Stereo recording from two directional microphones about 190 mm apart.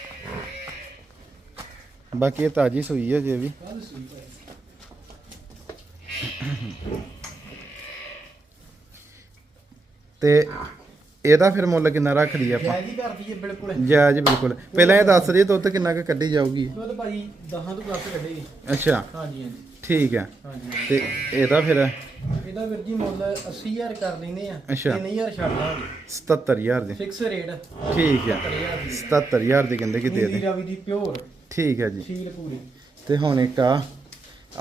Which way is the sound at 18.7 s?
10° right (ahead or behind).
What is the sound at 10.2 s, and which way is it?
A man's voice, 15° right (ahead or behind).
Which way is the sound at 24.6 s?
10° right (ahead or behind).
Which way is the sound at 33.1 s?
25° right (ahead or behind).